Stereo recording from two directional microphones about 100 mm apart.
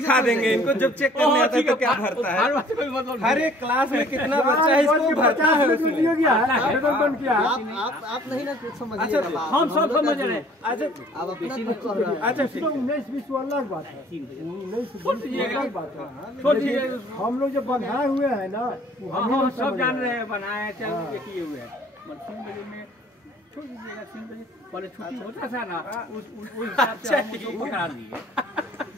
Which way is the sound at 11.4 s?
15° right (ahead or behind).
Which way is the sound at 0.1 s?
10° left (ahead or behind).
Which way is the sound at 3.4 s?
15° right (ahead or behind).